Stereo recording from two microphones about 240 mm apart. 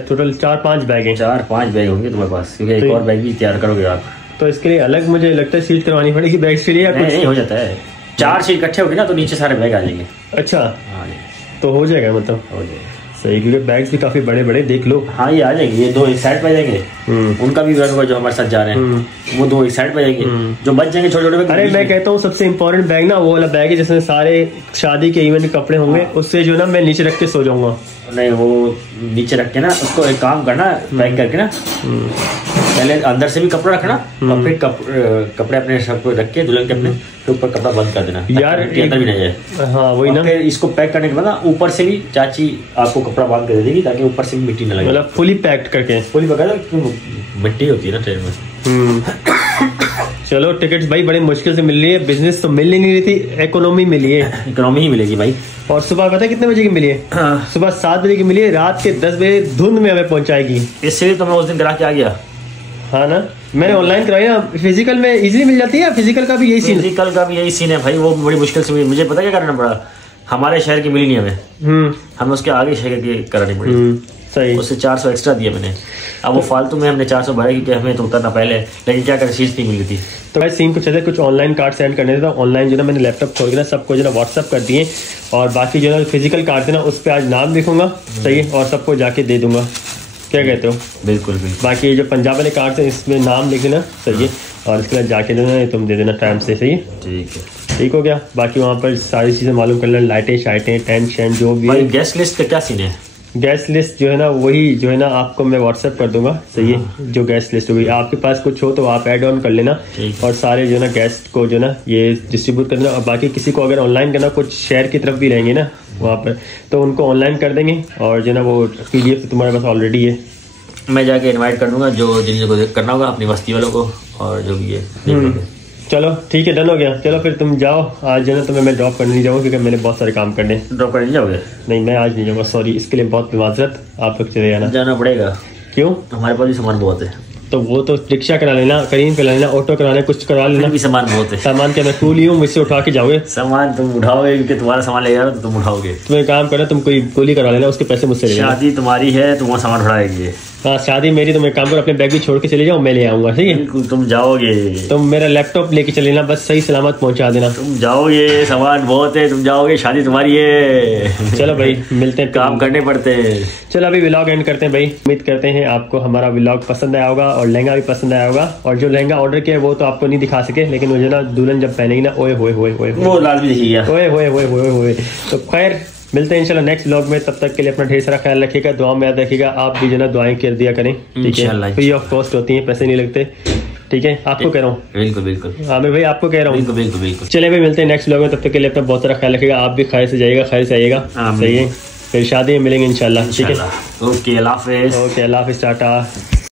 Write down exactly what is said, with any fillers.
Total चार पांच bag हैं। चार पांच बैग होंगे तुम्हारे पास, क्योंकि एक और बैग भी तैयार करोगे आप, तो इसके लिए अलग मुझे लगता है सीट करवानी पड़ेगी बैग के लिए या कुछ? नहीं हो जाता है, चार सीट इकट्ठे होगी ना तो नीचे सारे बैग आ जाएंगे। अच्छा हाँ तो हो जाएगा, मतलब हो जाएगा सही, क्योंकि बैग्स भी काफी बड़े बड़े देख लो। हाँ ये आ जाएंगे, ये दो एक साइड पे आ जाएंगे, उनका भी बैग होगा जो हमारे साथ जा रहे हैं वो दो एक साइड पे जाएंगे, जो बच जाएंगे छोटे छोटे बैग। अरे मैं कहता हूँ सबसे इम्पोर्टेंट बैग ना वो वाला बैग है जिसमें सारे शादी के इवेंट के कपड़े होंगे, उससे जो ना मैं नीचे रख के सो जाऊंगा। नहीं वो नीचे रख के ना उसको एक काम करना, पैक करके ना पहले अंदर से भी कपड़ा रखना और फिर कपड़े अपने सबको रख के दुल्हन के अपने फिर ऊपर कपड़ा बंद कर देना यार, अंदर भी नहीं जाए। हाँ वही ना, फिर इसको पैक करने के बाद ऊपर से भी चाची आपको कपड़ा बांध कर दे देगी ताकि ऊपर से भी मिट्टी न लगे, मतलब फुली पैक्ड करके। फुली पैक मिट्टी होती है ना ट्रेन में। चलो टिकट्स भाई बड़े मुश्किल से मिल रही है, बिजनेस तो मिल नहीं रही थी, इकोनॉमी मिली है। इकोनॉमी ही मिलेगी भाई। और सुबह पता है कितने बजे की मिली है? हाँ। सुबह सात बजे की मिली है, रात के दस बजे धुंध में हमें पहुंचाएगी। इससे तो मैं उस दिन करा के आ गया। हाँ ना, मैंने ऑनलाइन कराई ना, फिजिकल में इजीली मिल जाती है। फिजिकल का भी यही सीन फिजिकल का भी यही सीन है भाई, वो बड़ी मुश्किल से मुझे पता क्या करना पड़ा, हमारे शहर की मिली नहीं हमें, हम्म हमें उसके आगे शहर की करानी पड़ी। सही, उससे चार सौ एक्स्ट्रा दिया मैंने, अब वो फालतू में हमने चार सौ भरा क्योंकि हमें तो उतरना पहले, लेकिन क्या करें सीट नहीं मिली थी। तो भाई सीन कुछ ऐसे कुछ ऑनलाइन कार्ड सेंड करने थे, ऑनलाइन जो ना मैंने लैपटॉप खोल के ना सबको जो ना व्हाट्सअप कर दिए, और बाकी जो ना फिजिकल कार्ड थे ना उस पर आज नाम लिखूंगा, सही, और सबको जाके दे दूंगा। क्या कहते हो? बिल्कुल बिल्कुल। बाकी जो पंजाब वाले कार्ड है इसमें नाम लिख देना, सही है, और इसके बाद जाके देना तुम दे देना टाइम से, सही है? ठीक है, ठीक हो गया। बाकी वहाँ पर सारी चीज़ें मालूम कर लेना, लाइटें शाइटें टेंट शेंट जो भी है। गेस्ट लिस्ट का क्या सीन है? गैस लिस्ट जो है ना वही जो है ना आपको मैं व्हाट्सएप कर दूंगा, सही है, जो गैस लिस्ट होगी आपके पास कुछ हो तो आप ऐड ऑन कर लेना, और सारे जो है ना गेस्ट को जो ना ये डिस्ट्रीब्यूट कर देना। और बाकी किसी को अगर ऑनलाइन करना, कुछ शहर की तरफ भी रहेंगे ना वहाँ पर, तो उनको ऑनलाइन कर देंगे, और जो ना वो पीडीएफ तुम्हारे पास ऑलरेडी है, मैं जाके इन्वाइट कर दूंगा जो जिन को करना होगा अपनी बस्ती वालों को, और जो भी है। चलो ठीक है, डन हो गया। चलो फिर तुम जाओ, आज जो ना तुम्हें मैं ड्रॉप करने नहीं जाऊँगा क्योंकि मैंने बहुत सारे काम करने। ड्रॉप करने नहीं जाओगे? नहीं मैं आज नहीं जाऊँगा, सॉरी, इसके लिए बहुत माजरत, आप लोग चले जाना। जाना पड़ेगा। क्यों? हमारे पास भी सामान बहुत है। तो वो तो रिक्शा करा लेना, करीम करा लेना, ऑटो करा लेना, कुछ करा लेना। भी सामान बहुत है। सामान क्या मैं कूल ही हूँ, मुझसे उठा के जाओगे? सामान तुम उठाओगे क्योंकि तुम्हारा सामान ले जा रहा तो तुम उठाओगे। तुम एक काम करो, तुम कोई कूली करा लेना, उसके पैसे मुझसे ले लेना। शादी तुम्हारी है, तुम वो सामान उठाएगी। हाँ शादी मेरी, तुम एक काम करो, अपने बैग भी छोड़ के चले जाओ, मैं ले आऊंगा, ठीक है? तुम जाओगे? तुम मेरा लैपटॉप लेके चले ना, बस सही सलामत पहुंचा देना। तुम जाओगे, सामान बहुत है, तुम जाओगे, शादी तुम्हारी है। चलो भाई मिलते हैं, काम करने पड़ते हैं। चलो अभी व्लॉग एंड करते हैं भाई। उम्मीद करते हैं आपको हमारा व्लॉग पसंद आया होगा और लहंगा भी पसंद आया होगा। और जो लहंगा ऑर्डर किया वो तो आपको नहीं दिखा सके, लेकिन मुझे ना दुल्हन जब पहनेगी ना, ओए होए होए होए, वो लाल भी दिखेगा, ओए होए होए होए होए। तो खैर मिलते हैं इंशाल्लाह नेक्स्ट व्लॉग में, तब तक के लिए अपना ढेर सारा ख्याल रखिएगा, दुआ में याद रखिएगा। आप भी जो ना दुआएं कर दिया करें, ठीक है? फ्री ऑफ कॉस्ट होती है, पैसे नहीं लगते, ठीक है? आपको कह रहा हूँ, बिल्कुल बिल्कुल। हाँ मैं भाई आपको कह रहा हूँ, बिल्कुल बिल्कुल। चले भाई मिलते हैं नेक्स्ट व्लॉग में, तब तक के लिए अपना बहुत सारा ख्याल रखिएगा। आप भी खैर से जाइएगा, खैर से आइएगा, सही है? फिर शादी में मिलेंगे इंशाल्लाह, ठीक है? ओके अल्लाह हाफिज़। ओके अल्लाह हाफिज़, टाटा।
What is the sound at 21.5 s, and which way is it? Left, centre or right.
Speech, centre.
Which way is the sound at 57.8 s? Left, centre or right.
Centre.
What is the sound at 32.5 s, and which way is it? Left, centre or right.
Speech, centre.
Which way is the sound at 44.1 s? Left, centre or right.
Centre.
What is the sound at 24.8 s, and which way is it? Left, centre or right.
Speech, centre.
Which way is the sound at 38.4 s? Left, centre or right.
Centre.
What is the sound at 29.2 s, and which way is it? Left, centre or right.
Speech, centre.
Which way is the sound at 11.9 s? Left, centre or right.
Centre.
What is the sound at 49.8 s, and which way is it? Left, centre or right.
Speech, centre.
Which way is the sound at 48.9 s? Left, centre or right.
Centre.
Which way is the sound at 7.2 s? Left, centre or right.
Centre.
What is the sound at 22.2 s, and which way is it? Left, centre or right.
Speech, centre.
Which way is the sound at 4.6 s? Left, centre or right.
Centre.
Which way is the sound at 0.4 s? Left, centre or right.
Centre.